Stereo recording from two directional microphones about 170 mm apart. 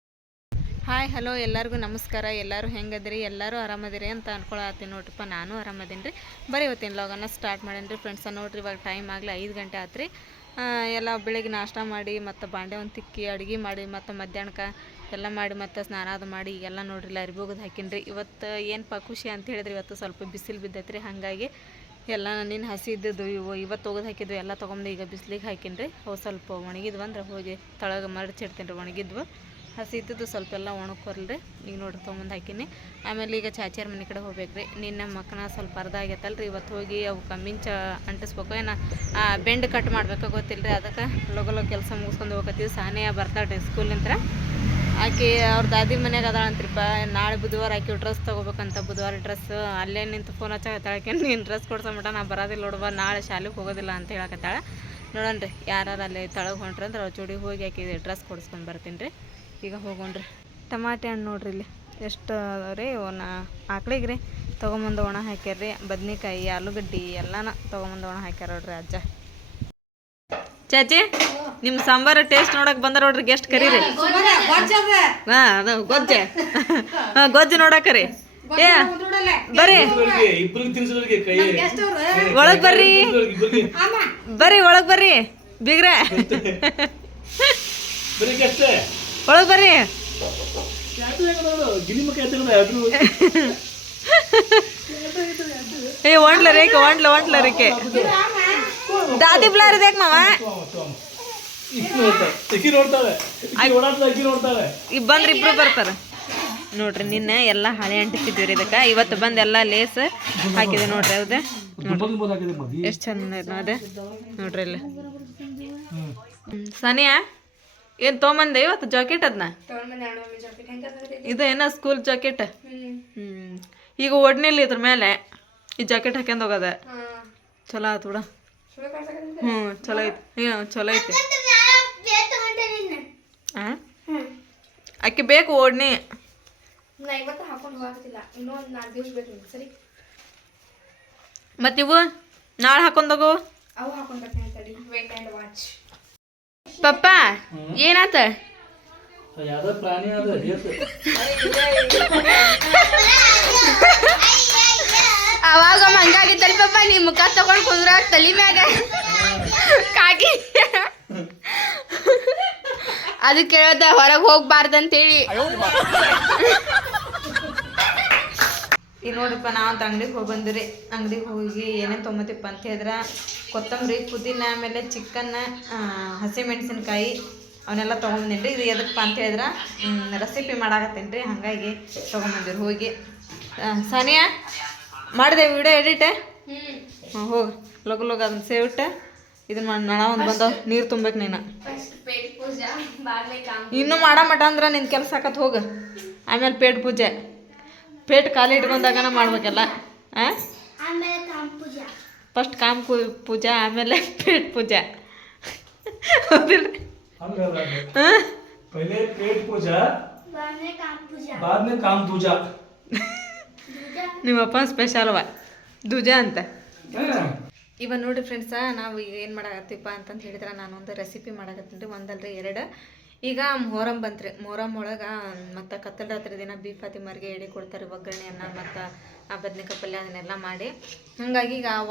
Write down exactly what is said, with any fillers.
Hi hello ಎಲ್ಲರಿಗೂ ನಮಸ್ಕಾರ. ಎಲ್ಲರೂ ಹೆಂಗದ್ರಿ? ಎಲ್ಲರೂ ಆರಾಮದಿರಿ ಅಂತ ಅನ್ಕೊಳತ್ತೀನಿ ನೋಡ್ರಿಪ್ಪ. ನಾನು ಆರಾಮದೀನಿ ರೀ. ಬರೀ ಇವತ್ತಿನ ಲಾಗನ್ನು ಸ್ಟಾರ್ಟ್ ಮಾಡೇನಿ ರೀ ಫ್ರೆಂಡ್ಸ. ನೋಡಿರಿ ಇವಾಗ ಟೈಮ್ ಆಗಲಿ ಐದು ಗಂಟೆ ಆತ್ರಿ. ಎಲ್ಲ ಬೆಳಿಗ್ಗೆ ನಾಷ್ಟ ಮಾಡಿ ಮತ್ತು ಬಾಂಡೆ ಒಂದು ತಿಕ್ಕಿ ಅಡುಗೆ ಮಾಡಿ ಮತ್ತು ಮಧ್ಯಾಹ್ನಕ್ಕೆ ಎಲ್ಲ ಮಾಡಿ ಮತ್ತು ಸ್ನಾನ ಅದು ಮಾಡಿ ಈಗೆಲ್ಲ ನೋಡ್ರಿ ಅರಿವಿ ಹೋಗೋದು ಹಾಕಿನಿ ರೀ. ಇವತ್ತು ಏನಪ್ಪ ಖುಷಿ ಅಂತ ಹೇಳಿದ್ರಿ, ಇವತ್ತು ಸ್ವಲ್ಪ ಬಿಸಿಲು ಬಿದ್ದೈತೆ ರೀ. ಹಾಗಾಗಿ ಎಲ್ಲ ನಿನ್ನ ಹಸಿ ಇದ್ದಿದ್ದು ಇವು ಇವತ್ತು ಹೋಗೋದು ಹಾಕಿದ್ವಿ ಎಲ್ಲ ತೊಗೊಂಡು ಈಗ ಬಿಸಿಲಿಗೆ ಹಾಕಿನಿ ರೀ. ಅವು ಸ್ವಲ್ಪ ಒಣಗಿದ್ವು ಅಂದ್ರೆ ಹೋಗಿ ತಳಗೆ ಮರಚಿಡ್ತೀನಿ ರೀ. ಒಣಗಿದ್ವು ಹಸಿ ಇದ್ದದ್ದು ಸ್ವಲ್ಪ ಎಲ್ಲ ಒಣಕೊರ್ಲ್ರಿ. ಈಗ ನೋಡ್ರಿ ತೊಗೊಂಬಂದು ಹಾಕಿನಿ. ಆಮೇಲೆ ಈಗ ಚಾಚಿಯರ ಮನೆ ಕಡೆ ಹೋಗ್ಬೇಕು ರೀ. ನಿನ್ನ ಮಕ್ಕನ ಸ್ವಲ್ಪ ಅರ್ಧ ಆಗೈತಲ್ಲ ರೀ. ಇವತ್ತು ಹೋಗಿ ಅವು ಕಮ್ಮಿಂಚ ಅಂಟಿಸ್ಬೇಕು, ಏನೋ ಬೆಂಡ್ ಕಟ್ ಮಾಡ್ಬೇಕು ಗೊತ್ತಿಲ್ಲ ರೀ. ಅದಕ್ಕೆ ಲಗೋ ಕೆಲಸ ಮುಗಿಸ್ಕೊಂಡು ಹೋಗತ್ತೀವಿ. ಸಾನಿಯಾ ಬರ್ತಾಳ್ರಿ ಸ್ಕೂಲಿಂದ. ಆಕೆ ಅವ್ರ ದಾದಿ ಮನೆಯಾಗ ಅದಾಳಂತ್ರಿಪ್ಪ. ನಾಳೆ ಬುಧವಾರ ಆಕೆ ಡ್ರೆಸ್ ತೊಗೋಬೇಕಂತ. ಬುಧವಾರ ಡ್ರೆಸ್ ಅಲ್ಲೇ ನಿಂತು ಫೋನ್ ಹಚ್ಚಾಕತ್ತಾಳಕ್ಕೆ, ನೀನು ಡ್ರೆಸ್ ಕೊಡ್ಸೋ ಮಟ ನಾ ಬರೋದಿಲ್ಲ ನೋಡುವ, ನಾಳೆ ಶಾಲೆಗೆ ಹೋಗೋದಿಲ್ಲ ಅಂತ ಹೇಳಕತ್ತಾಳ. ನೋಡೋಣ ರೀ, ಯಾರು ಅಲ್ಲಿ ತಳಗೆ ಹೊಂಟ್ರಿ ಅಂದ್ರೆ ಅವ್ರ ಜೋಡಿ ಹೋಗಿ ಆಕೆ ಡ್ರೆಸ್ ಕೊಡಿಸ್ಕೊಂಡು ಬರ್ತೀನಿ ರೀ. ಈಗ ಹೋಗೋಣ್ರಿ. ಟಮಾಟೆ ಹಣ್ಣು ನೋಡ್ರಿ ಇಲ್ಲಿ ಎಷ್ಟು ರೀ. ಒಣ ಆಕಳಿಗೆ ರೀ ತೊಗೊಂಬಂದು ಒಣ ಹಾಕ್ಯಾರ್ರಿ. ಬದ್ನಿಕಾಯಿ ಆಲೂಗಡ್ಡಿ ಎಲ್ಲನ ತೊಗೊಂಬಂದು ಒಣ ಹಾಕ್ಯಾರ ನೋಡ್ರಿ ಅಜ್ಜ. ಚಾಚಿ ನಿಮ್ಮ ಸಾಂಬಾರ ಟೇಸ್ಟ್ ನೋಡಕ್ಕೆ ಬಂದ ನೋಡ್ರಿ. ಗೆಸ್ಟ್ ಕರೀರಿ. ಹಾಂ ಅದು ಗೊಜ್ಜೆ ಹಾಂ ಗೊಜ್ಜು ನೋಡಕ್ರಿ. ಏ ಬರ್ರಿ ಒಳಗೆ ಬರ್ರಿ ಬರ್ರಿ ಒಳಗೆ ಬರ್ರಿ ಬಿಗ್ರೆ ಒಳಗೆ ಬರ್ರಿ. ಏ ಒಂಡ್ಲ ರೇಖೆ ಒಂಡ್ಲ ಒಂಡ್ಲ ರೇಖೆ ದಾದಿ ಬ್ಲಾರ್ ಇದೆ ಮಾವ. ಈಗ ಬಂದ್ರೆ ಇಬ್ರು ಬರ್ತಾರೆ ನೋಡ್ರಿ. ನಿನ್ನೆ ಎಲ್ಲ ಹಳೆ ಅಂಟಿಸಿದ್ವಿ ರೀ ಇದಕ್ಕೆ. ಇವತ್ತು ಬಂದು ಎಲ್ಲ ಲೇಸ್ ಹಾಕಿದೆ ನೋಡ್ರಿ. ಹೌದು ಎಷ್ಟು ಚಂದ ಅದೇ ನೋಡ್ರಿ ಇಲ್ಲಿ. ಸಾನಿಯಾ ಏನು ತೊಗೊಂಬಂದೆ ಇವತ್ತು ಜಾಕೆಟ್? ಅದನ್ನ ಇದು ಏನೋ ಸ್ಕೂಲ್ ಜಾಕೆಟ್. ಹ್ಞೂ ಈಗ ಒಡ್ನಿಲ್ಲ ಇದ್ರ ಮೇಲೆ ಈ ಜಾಕೆಟ್ ಹಾಕ್ಯಂದು ಹೋಗೋದ. ಚಲೋ ಆಯ್ತು ಬಿಡ. ಹ್ಞೂ ಚಲೋ ಐತಿ. ಹ್ಞೂ ಚಲೋ ಐತಿ. ಹಾಂ ಅಕ್ಕಿ ಬೇಕು ಓಡ್ನಿ. ಮತ್ತು ಇವು ನಾಳೆ ಹಾಕೊಂಡೋಗು. ಪಪ್ಪ ಏನಾತ? ಅವಾಗ ಹಂಗಾಗಿತ್ತಲ್ಲ ಪಪ್ಪ, ನಿಮ್ಮ ಮುಖ ತಗೊಂಡು ಕುಂದ್ರ ತಲೆ ಮ್ಯಾಗ ಕಾಕಿ ಅದು ಕೇಳದ ಹೊರಗೆ ಹೋಗ್ಬಾರ್ದಂತೇಳಿ. ಈಗ ನೋಡಿಪ್ಪ ನಾವು ಅಂತ ಅಂಗಡಿಗೆ ಹೋಗಿ ಬಂದ್ರಿ. ಅಂಗಡಿಗೆ ಹೋಗಿ ಏನೇನು ತೊಗೊಂಬತ್ತಿಪ್ಪ ಅಂತ ಹೇಳಿದ್ರೆ ಕೊತ್ತಂಬರಿ, ಪುದೀನ, ಆಮೇಲೆ ಚಿಕನ್, ಹಸಿಮೆಣಸಿನ್ಕಾಯಿ ಅವನ್ನೆಲ್ಲ ತೊಗೊಂಬಂದಿನಿ ರೀ. ಇದು ಎದಕ್ಕಪ್ಪ ಅಂತ ಹೇಳಿದ್ರೆ ರೆಸಿಪಿ ಮಾಡಾಕತ್ತೀನಿ ರೀ. ಹಾಗಾಗಿ ತೊಗೊಂಬಂದಿರಿ ಹೋಗಿ. ಸಾನಿಯಾ ಮಾಡಿದೆ ವಿಡಿಯೋ ಎಡಿಟ್? ಹ್ಞೂ ಹೋಗಿ ಲಗು ಲಗು ಅದನ್ನ ಸೇವಿಟ್ಟು ಇದನ್ನ ಮಾಡಿ. ನಳ ಒಂದು ಬಂದವು ನೀರು ತುಂಬೇಕು ನೀನು. ಇನ್ನೂ ಮಾಡೋ ಮಟ ಅಂದ್ರೆ ನಿನ್ನ ಕೆಲಸ ಆಕತ್ ಹೋಗು. ಆಮೇಲೆ ಪೇಟ್ ಪೂಜೆ, ಪೇಟ್ ಖಾಲಿ ಇಟ್ಕೊಂಡಾಗನ ಮಾಡ್ಬೇಕಲ್ಲ. ಹಾಂ ಫಸ್ಟ್ ಕಾಮ್ ಪೂಜೆ ಆಮೇಲೆ ಪೇಟ್ ಪೂಜೆ. ಹೌದಿಲ್ಲ? ನಿಮ್ಮಪ್ಪ ಸ್ಪೆಷಲ್ವ ದೂಜಾ ಅಂತ. ಇವಾಗ ನೋಡಿ ಫ್ರೆಂಡ್ಸ, ನಾವು ಈಗ ಏನು ಮಾಡಾಕತ್ತೀವಪ್ಪ ಅಂತಂದು ಹೇಳಿದ್ರೆ ನಾನು ಒಂದು ರೆಸಿಪಿ ಮಾಡಾಕತ್ತೀನಿ ರೀ. ಒಂದಲ್ರಿ ಎರಡು. ಈಗ ಮೊಹರಂ ಬಂತ್ರಿ. ಮೊಹರಂ ಒಳಗೆ ಮತ್ತು ಕತ್ತಲ ರಾತ್ರಿ ದಿನ ಬೀಫ್ ಫಾತಿಮಾರಿಗೆ ಎಡೆ ಕೊಡ್ತಾರೆ ಒಗ್ಗರಣೆಯನ್ನು ಮತ್ತು ಆ ಬದ್ನಿಕಾಯಿ ಪಲ್ಯ ಅದನ್ನೆಲ್ಲ ಮಾಡಿ. ಹಾಗಾಗಿ ಈಗ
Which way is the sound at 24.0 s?
Centre (ahead or behind).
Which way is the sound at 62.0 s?
5° left (ahead or behind).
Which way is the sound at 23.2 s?
5° left (ahead or behind).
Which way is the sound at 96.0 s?
10° left (ahead or behind).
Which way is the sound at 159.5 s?
15° left (ahead or behind).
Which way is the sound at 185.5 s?
10° left (ahead or behind).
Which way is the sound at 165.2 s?
Centre (ahead or behind).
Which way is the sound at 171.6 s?
Centre (ahead or behind).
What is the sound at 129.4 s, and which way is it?
A woman's voice, 10° left (ahead or behind).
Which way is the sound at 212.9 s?
10° left (ahead or behind).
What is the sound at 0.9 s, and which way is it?
Speech, centre (ahead or behind).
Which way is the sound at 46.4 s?
5° left (ahead or behind).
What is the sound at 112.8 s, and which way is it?
Speech, 10° left (ahead or behind).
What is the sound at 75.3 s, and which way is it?
A woman's voice, 10° left (ahead or behind).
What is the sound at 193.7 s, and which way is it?
A woman's voice, 15° left (ahead or behind).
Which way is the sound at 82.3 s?
10° left (ahead or behind).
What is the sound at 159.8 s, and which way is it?
A child's voice, centre (ahead or behind).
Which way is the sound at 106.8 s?
10° left (ahead or behind).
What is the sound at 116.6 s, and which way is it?
A woman's voice, 5° left (ahead or behind).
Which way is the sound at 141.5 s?
10° left (ahead or behind).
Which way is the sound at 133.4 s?
5° left (ahead or behind).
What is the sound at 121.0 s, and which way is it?
A woman's voice, 10° left (ahead or behind).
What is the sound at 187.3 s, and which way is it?
A woman's voice, 10° left (ahead or behind).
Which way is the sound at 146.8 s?
5° left (ahead or behind).